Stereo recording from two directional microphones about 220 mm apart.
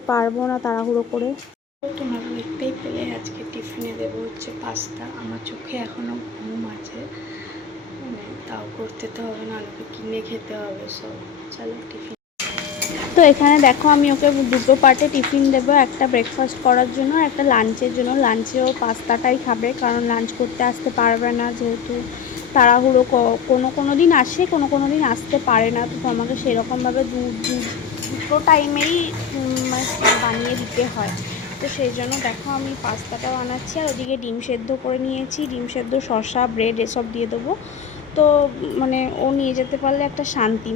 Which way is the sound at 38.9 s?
35° left (ahead or behind).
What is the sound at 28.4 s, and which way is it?
A woman's voice, 35° left (ahead or behind).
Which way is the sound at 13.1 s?
35° left (ahead or behind).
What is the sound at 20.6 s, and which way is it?
A woman's voice, 35° left (ahead or behind).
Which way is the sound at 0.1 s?
10° left (ahead or behind).